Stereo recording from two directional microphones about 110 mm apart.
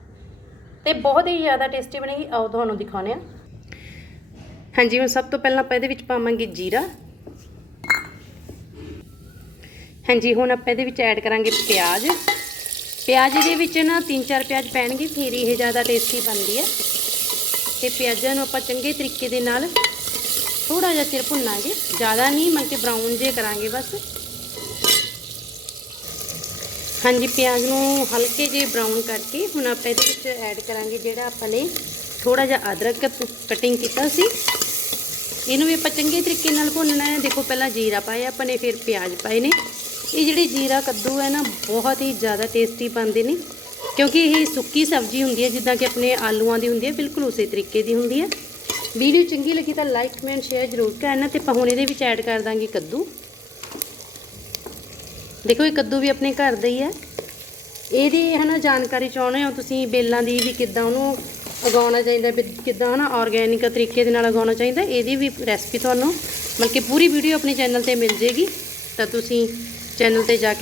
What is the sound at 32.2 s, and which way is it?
Sizzle, 15° left (ahead or behind).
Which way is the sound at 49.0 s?
30° left (ahead or behind).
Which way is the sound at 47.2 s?
5° left (ahead or behind).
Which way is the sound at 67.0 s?
5° left (ahead or behind).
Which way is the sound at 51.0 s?
15° left (ahead or behind).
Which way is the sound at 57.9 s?
40° left (ahead or behind).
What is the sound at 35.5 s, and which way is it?
Sizzle, centre (ahead or behind).